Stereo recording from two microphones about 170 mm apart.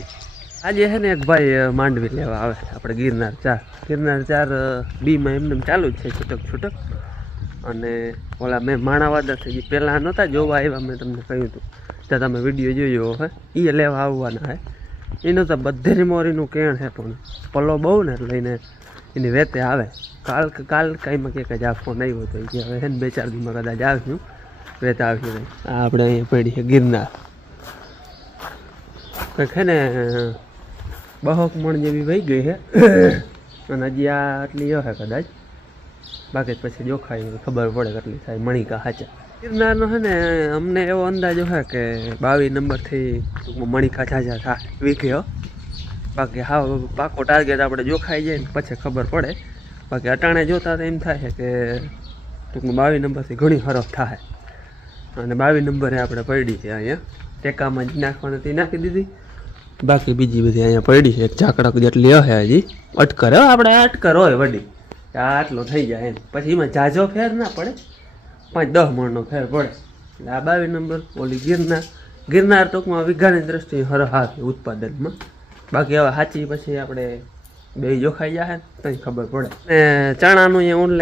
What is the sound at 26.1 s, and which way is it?
Speech, 5° left (ahead or behind).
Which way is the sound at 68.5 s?
Centre (ahead or behind).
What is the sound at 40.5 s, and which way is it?
Speech, centre (ahead or behind).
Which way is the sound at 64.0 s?
5° right (ahead or behind).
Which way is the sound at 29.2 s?
20° left (ahead or behind).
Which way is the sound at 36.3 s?
5° right (ahead or behind).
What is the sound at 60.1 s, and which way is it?
A man's voice, 10° left (ahead or behind).